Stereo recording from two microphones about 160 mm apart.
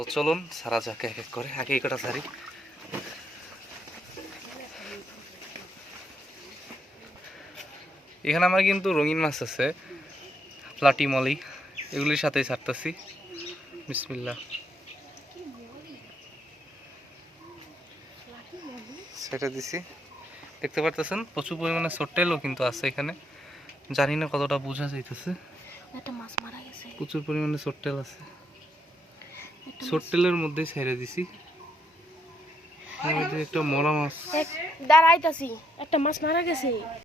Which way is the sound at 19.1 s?
20° right (ahead or behind).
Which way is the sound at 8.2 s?
Centre (ahead or behind).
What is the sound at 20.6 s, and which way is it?
Speech, 5° right (ahead or behind).